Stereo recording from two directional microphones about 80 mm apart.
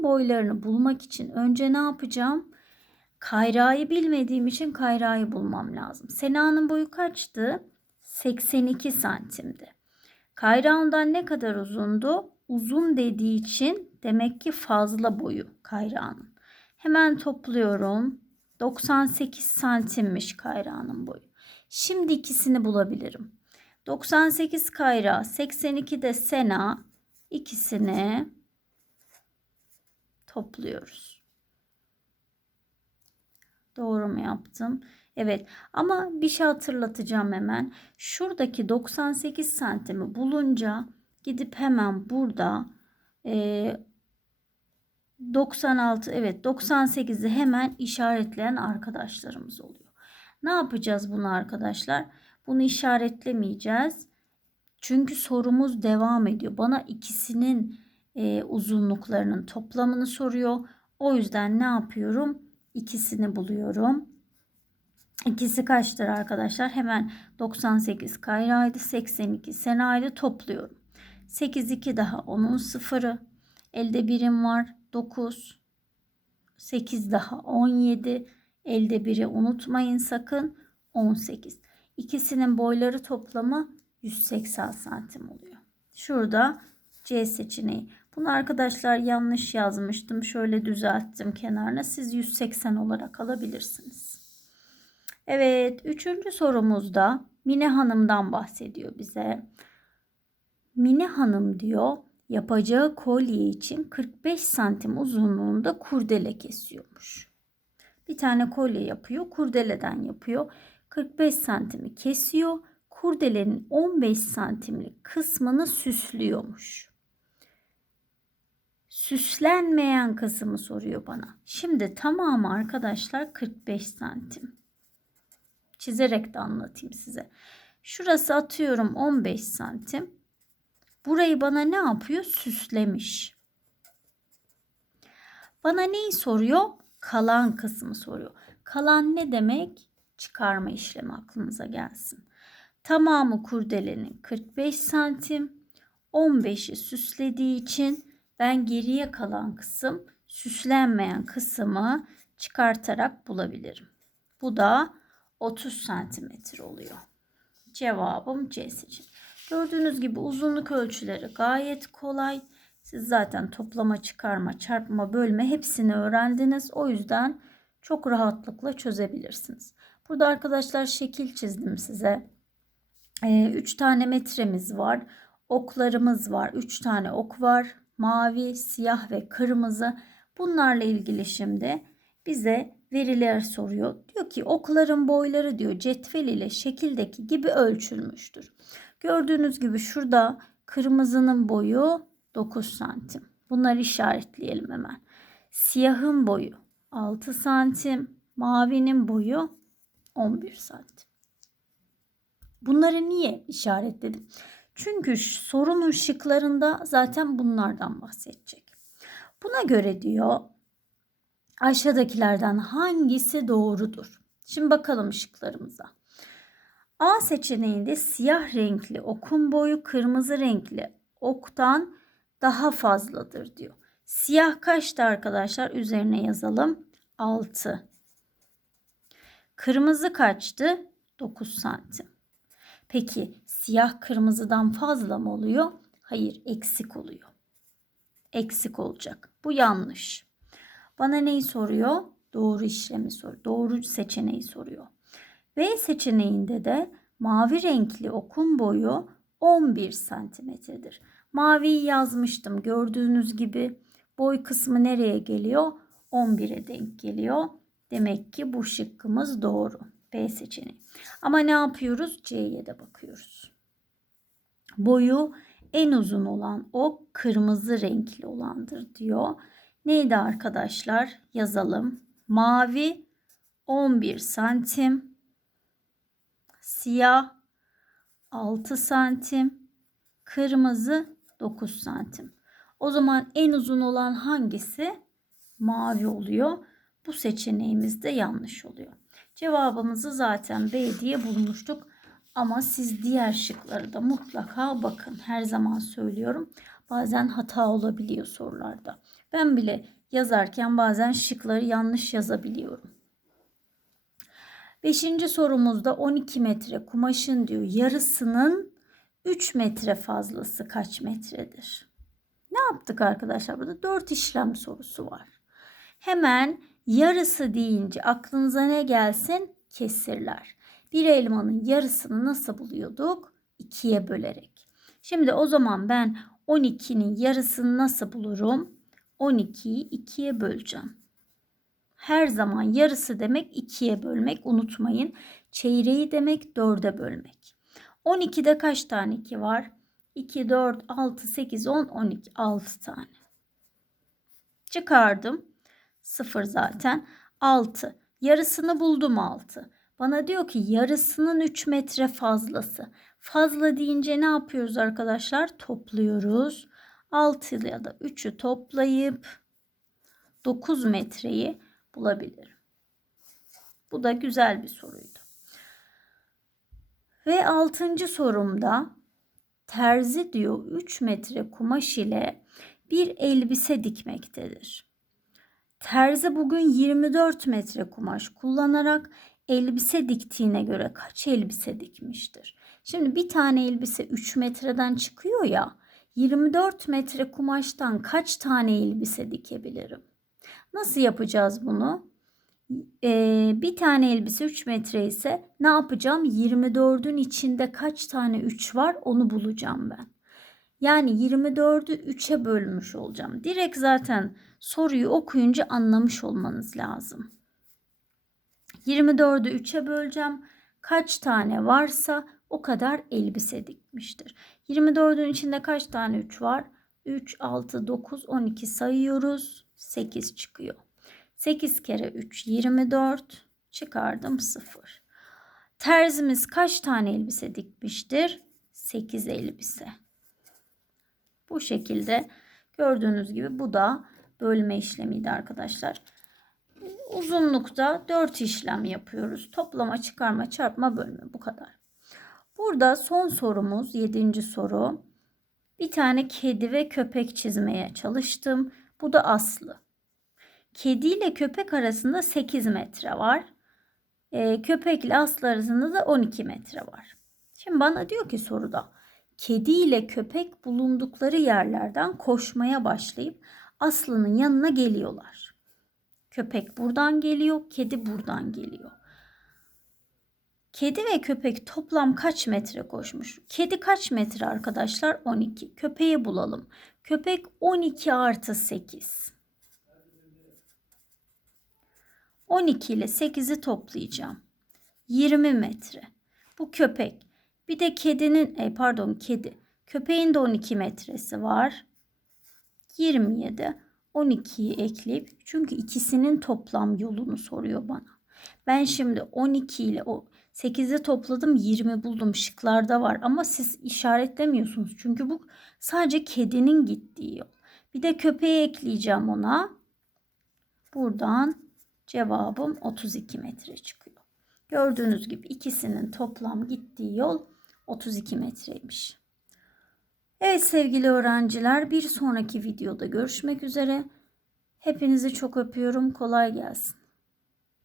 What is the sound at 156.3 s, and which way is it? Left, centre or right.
Speech, left.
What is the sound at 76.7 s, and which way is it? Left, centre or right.
A woman's voice, centre.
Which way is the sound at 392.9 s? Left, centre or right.
Centre.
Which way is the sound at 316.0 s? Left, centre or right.
Centre.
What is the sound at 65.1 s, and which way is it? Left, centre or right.
A woman's voice, left.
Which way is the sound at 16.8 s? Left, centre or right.
Centre.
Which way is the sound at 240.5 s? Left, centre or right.
Right.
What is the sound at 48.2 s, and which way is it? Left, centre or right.
Speech, right.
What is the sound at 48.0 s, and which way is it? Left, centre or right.
Speech, centre.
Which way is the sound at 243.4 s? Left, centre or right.
Centre.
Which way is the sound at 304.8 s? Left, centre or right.
Right.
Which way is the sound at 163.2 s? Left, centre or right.
Right.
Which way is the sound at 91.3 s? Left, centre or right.
Centre.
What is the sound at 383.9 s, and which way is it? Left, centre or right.
Speech, right.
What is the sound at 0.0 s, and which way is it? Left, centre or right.
Speech, right.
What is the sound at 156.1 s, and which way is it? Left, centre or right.
Speech, left.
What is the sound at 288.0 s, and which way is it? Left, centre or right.
A woman's voice, centre.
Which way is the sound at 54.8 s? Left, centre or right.
Centre.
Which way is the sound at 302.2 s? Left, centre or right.
Right.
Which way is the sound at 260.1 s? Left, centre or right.
Centre.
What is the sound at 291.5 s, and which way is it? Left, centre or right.
A woman's voice, right.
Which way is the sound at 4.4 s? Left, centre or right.
Right.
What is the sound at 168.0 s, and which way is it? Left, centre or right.
Speech, right.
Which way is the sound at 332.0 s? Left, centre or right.
Centre.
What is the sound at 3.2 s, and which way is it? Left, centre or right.
A woman's voice, centre.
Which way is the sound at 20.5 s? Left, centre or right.
Right.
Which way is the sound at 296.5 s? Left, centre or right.
Right.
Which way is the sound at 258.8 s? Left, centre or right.
Right.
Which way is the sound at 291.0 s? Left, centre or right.
Right.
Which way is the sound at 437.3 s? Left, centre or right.
Centre.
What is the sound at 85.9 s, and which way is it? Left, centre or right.
Speech, left.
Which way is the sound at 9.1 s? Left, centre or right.
Centre.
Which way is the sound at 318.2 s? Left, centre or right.
Right.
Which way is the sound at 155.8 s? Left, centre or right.
Centre.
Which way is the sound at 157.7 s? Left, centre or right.
Centre.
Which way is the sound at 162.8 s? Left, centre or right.
Centre.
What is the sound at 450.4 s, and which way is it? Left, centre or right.
A woman's voice, centre.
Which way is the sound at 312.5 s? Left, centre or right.
Right.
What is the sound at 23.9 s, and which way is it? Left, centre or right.
Speech, centre.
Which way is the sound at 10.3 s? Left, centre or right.
Centre.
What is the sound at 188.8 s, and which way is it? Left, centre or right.
Speech, right.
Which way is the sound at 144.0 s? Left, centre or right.
Centre.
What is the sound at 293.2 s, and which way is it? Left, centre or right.
A woman's voice, centre.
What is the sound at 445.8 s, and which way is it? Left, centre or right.
Speech, centre.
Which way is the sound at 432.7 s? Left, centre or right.
Centre.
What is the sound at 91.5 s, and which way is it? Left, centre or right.
A woman's voice, right.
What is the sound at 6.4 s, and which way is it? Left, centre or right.
A woman's voice, centre.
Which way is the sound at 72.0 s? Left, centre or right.
Centre.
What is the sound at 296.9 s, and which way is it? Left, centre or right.
Speech, right.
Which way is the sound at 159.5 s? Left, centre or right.
Right.